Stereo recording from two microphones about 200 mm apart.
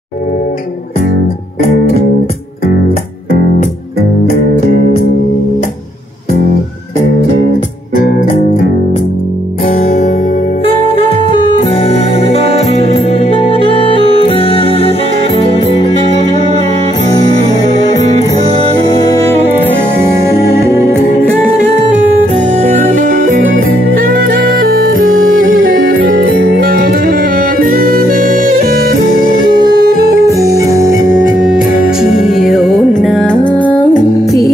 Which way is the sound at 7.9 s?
45° left (ahead or behind).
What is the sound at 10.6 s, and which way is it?
Music, 25° left (ahead or behind).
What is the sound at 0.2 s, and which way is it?
Music, 45° left (ahead or behind).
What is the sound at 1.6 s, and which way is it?
Music, 30° left (ahead or behind).